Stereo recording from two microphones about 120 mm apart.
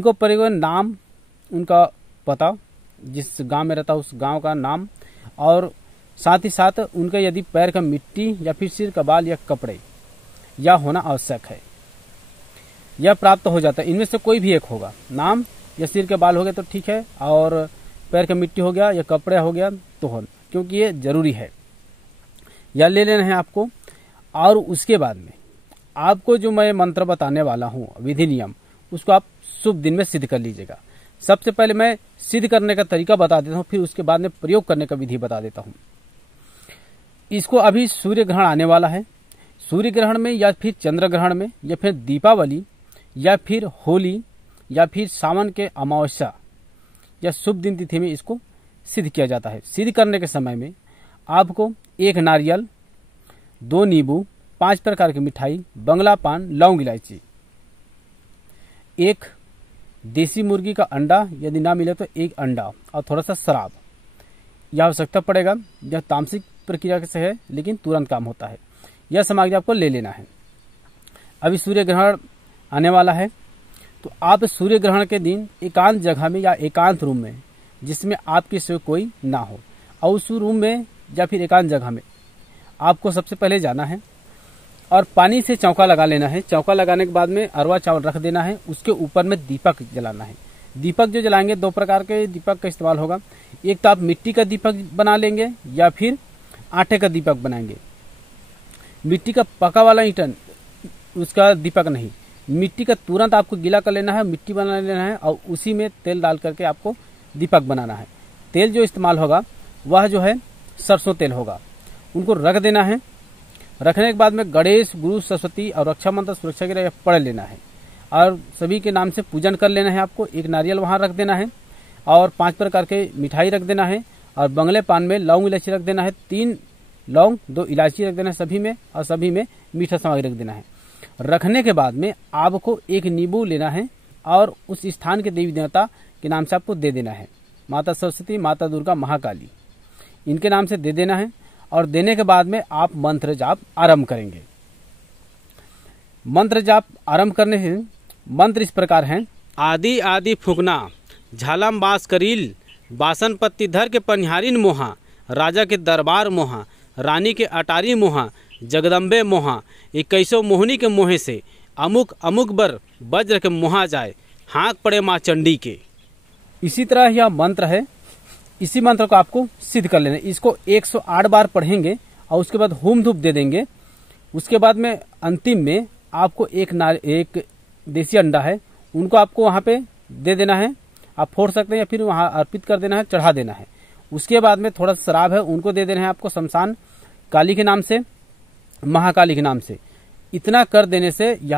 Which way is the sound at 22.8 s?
15° right (ahead or behind).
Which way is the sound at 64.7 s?
15° right (ahead or behind).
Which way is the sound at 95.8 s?
15° right (ahead or behind).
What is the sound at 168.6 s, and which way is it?
Speech, 15° right (ahead or behind).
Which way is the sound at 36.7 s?
10° right (ahead or behind).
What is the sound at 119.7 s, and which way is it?
Speech, 15° right (ahead or behind).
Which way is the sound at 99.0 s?
15° right (ahead or behind).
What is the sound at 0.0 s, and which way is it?
A man's voice, 10° right (ahead or behind).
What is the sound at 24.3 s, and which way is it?
A man's voice, 15° right (ahead or behind).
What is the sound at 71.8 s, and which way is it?
Speech, 15° right (ahead or behind).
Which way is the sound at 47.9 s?
15° right (ahead or behind).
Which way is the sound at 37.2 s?
10° right (ahead or behind).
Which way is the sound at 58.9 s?
15° right (ahead or behind).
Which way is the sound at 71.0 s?
15° right (ahead or behind).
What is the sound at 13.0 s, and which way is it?
A man's voice, 15° right (ahead or behind).